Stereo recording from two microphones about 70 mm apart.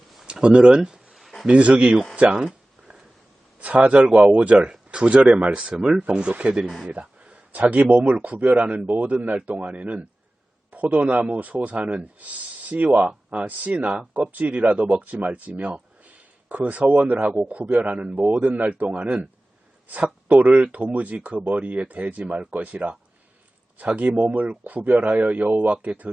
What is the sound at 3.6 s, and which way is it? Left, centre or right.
Speech, centre.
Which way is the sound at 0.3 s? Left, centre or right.
Centre.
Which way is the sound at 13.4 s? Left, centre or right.
Right.